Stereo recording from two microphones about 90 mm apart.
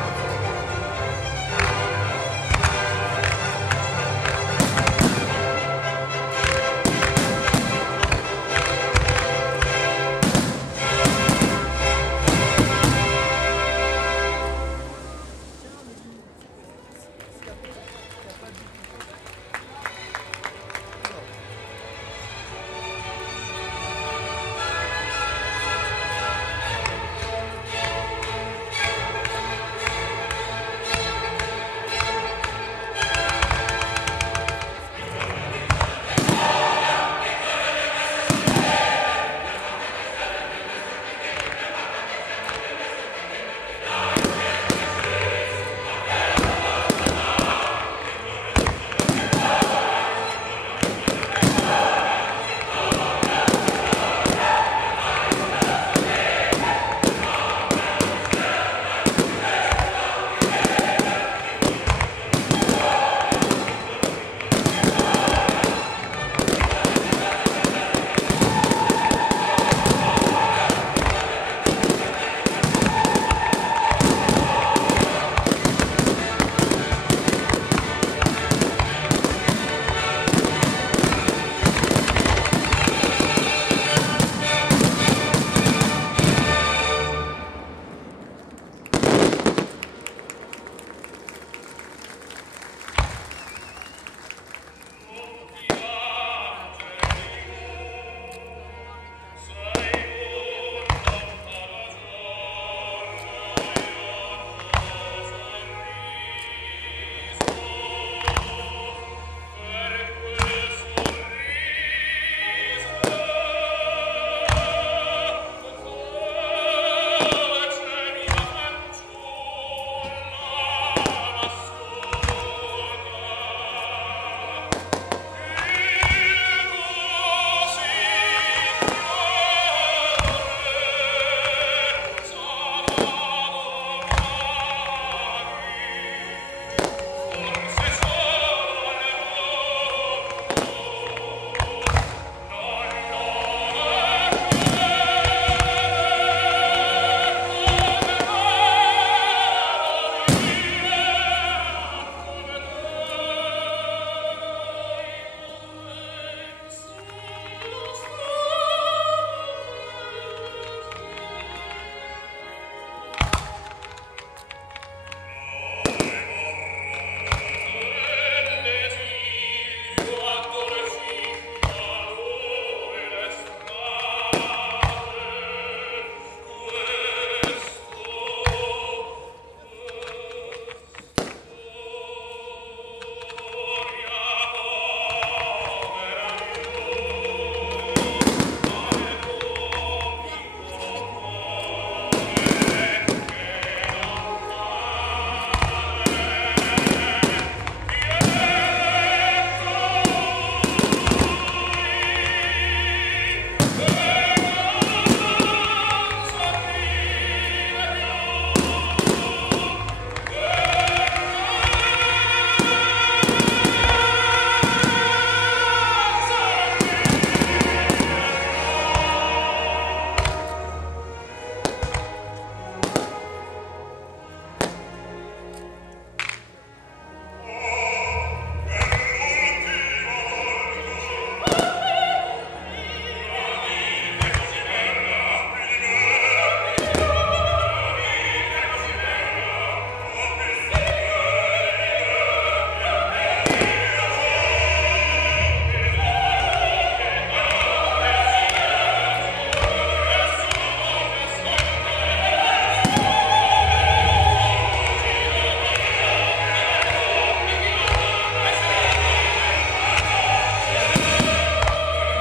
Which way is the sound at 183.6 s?
20° left (ahead or behind).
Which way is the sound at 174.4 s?
15° left (ahead or behind).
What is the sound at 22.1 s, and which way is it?
Music, 20° left (ahead or behind).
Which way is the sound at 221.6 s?
Centre (ahead or behind).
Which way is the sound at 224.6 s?
15° left (ahead or behind).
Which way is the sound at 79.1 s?
15° left (ahead or behind).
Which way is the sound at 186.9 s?
20° left (ahead or behind).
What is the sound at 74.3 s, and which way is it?
Fireworks, 15° left (ahead or behind).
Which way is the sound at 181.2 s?
10° right (ahead or behind).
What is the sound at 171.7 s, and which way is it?
Opera, 15° left (ahead or behind).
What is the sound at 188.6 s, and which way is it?
Fireworks, 15° right (ahead or behind).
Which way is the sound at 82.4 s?
15° left (ahead or behind).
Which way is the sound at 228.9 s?
20° left (ahead or behind).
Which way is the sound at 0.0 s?
20° left (ahead or behind).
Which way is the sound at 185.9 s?
20° left (ahead or behind).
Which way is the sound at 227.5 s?
20° left (ahead or behind).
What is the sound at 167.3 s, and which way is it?
Music, 15° left (ahead or behind).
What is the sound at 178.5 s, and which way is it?
Music, 15° left (ahead or behind).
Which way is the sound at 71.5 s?
15° left (ahead or behind).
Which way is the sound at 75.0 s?
15° left (ahead or behind).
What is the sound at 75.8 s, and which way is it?
Fireworks, 10° left (ahead or behind).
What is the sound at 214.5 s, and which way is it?
Music, 20° left (ahead or behind).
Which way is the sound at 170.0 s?
20° left (ahead or behind).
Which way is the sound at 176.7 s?
20° left (ahead or behind).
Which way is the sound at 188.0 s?
Centre (ahead or behind).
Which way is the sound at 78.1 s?
15° left (ahead or behind).